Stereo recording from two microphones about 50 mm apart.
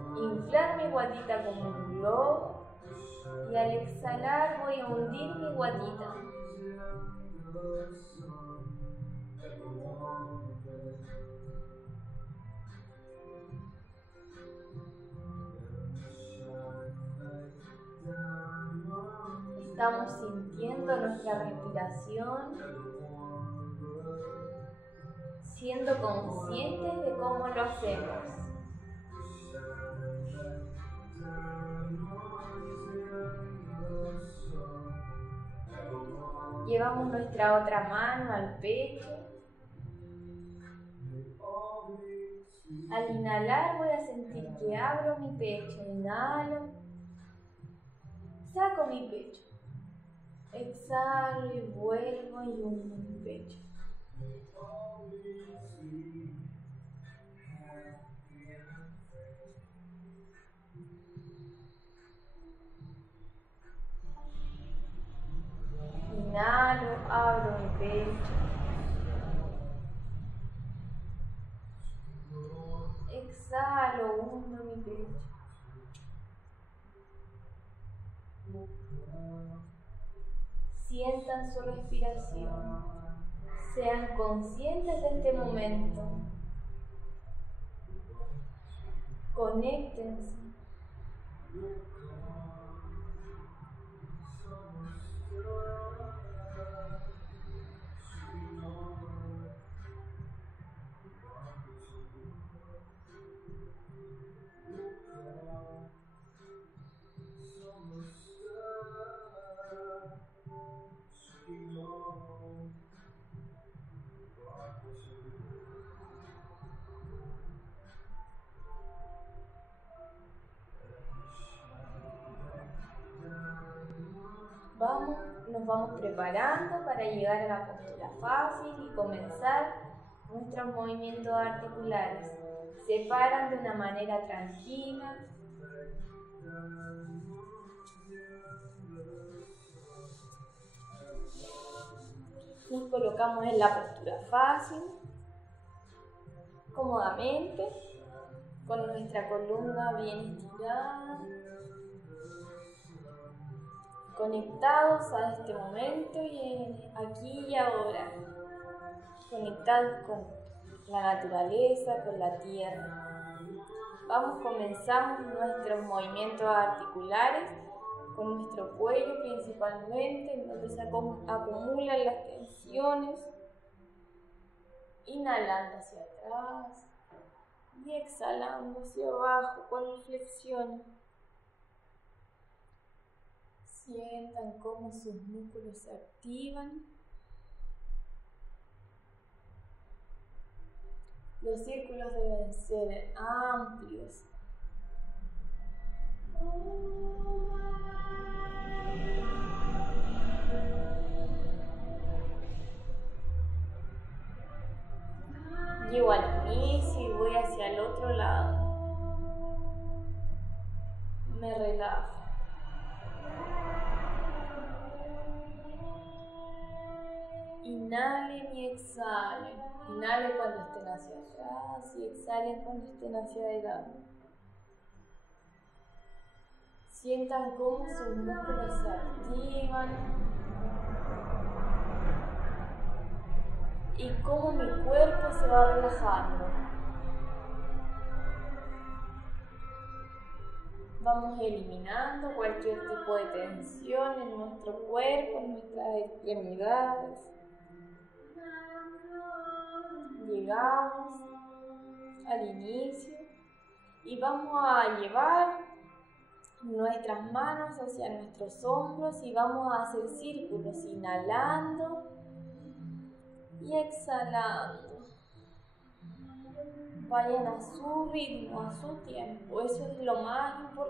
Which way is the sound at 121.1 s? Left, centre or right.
Left.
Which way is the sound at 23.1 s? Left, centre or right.
Right.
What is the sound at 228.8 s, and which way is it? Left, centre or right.
Music, left.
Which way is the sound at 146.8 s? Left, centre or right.
Left.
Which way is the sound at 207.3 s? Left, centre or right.
Centre.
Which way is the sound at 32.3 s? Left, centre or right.
Right.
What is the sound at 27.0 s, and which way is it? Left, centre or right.
A woman's voice, right.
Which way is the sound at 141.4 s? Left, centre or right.
Centre.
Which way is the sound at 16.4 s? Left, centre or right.
Right.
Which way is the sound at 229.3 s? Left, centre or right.
Left.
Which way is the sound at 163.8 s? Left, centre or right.
Left.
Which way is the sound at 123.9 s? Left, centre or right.
Left.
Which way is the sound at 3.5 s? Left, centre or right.
Right.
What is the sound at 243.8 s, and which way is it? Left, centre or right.
Music, left.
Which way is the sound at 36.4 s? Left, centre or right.
Right.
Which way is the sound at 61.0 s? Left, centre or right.
Right.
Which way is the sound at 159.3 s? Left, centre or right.
Centre.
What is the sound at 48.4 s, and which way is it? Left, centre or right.
A woman's voice, right.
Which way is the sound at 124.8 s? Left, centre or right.
Right.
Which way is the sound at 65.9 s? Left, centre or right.
Left.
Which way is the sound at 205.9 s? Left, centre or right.
Centre.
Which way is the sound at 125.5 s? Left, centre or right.
Right.